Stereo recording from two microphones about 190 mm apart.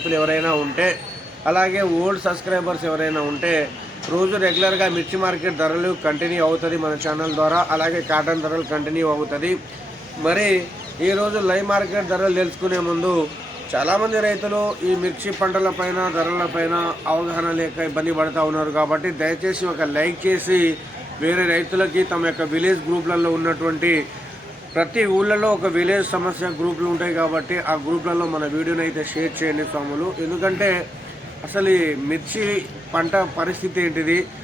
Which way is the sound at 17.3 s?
10° right (ahead or behind).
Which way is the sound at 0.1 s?
5° right (ahead or behind).